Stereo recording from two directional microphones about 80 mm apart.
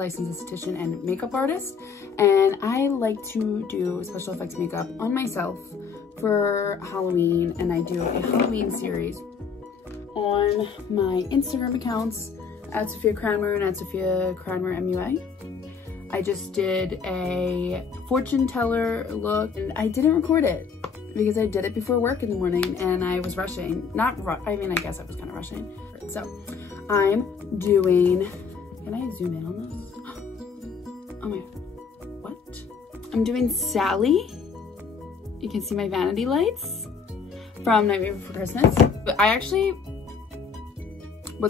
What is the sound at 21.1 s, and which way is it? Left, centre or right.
Speech, left.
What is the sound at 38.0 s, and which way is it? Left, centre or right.
Speech, left.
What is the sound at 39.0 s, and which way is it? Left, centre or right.
Speech, centre.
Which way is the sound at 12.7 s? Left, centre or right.
Left.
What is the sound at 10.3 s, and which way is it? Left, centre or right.
Speech, left.